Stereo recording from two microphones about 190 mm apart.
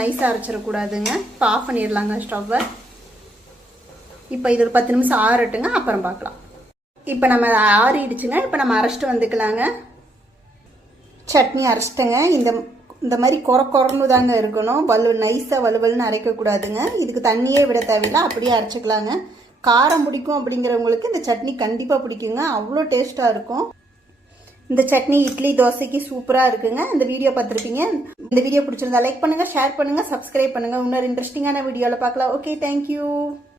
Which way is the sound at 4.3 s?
5° right (ahead or behind).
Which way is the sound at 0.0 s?
10° right (ahead or behind).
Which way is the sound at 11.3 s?
15° right (ahead or behind).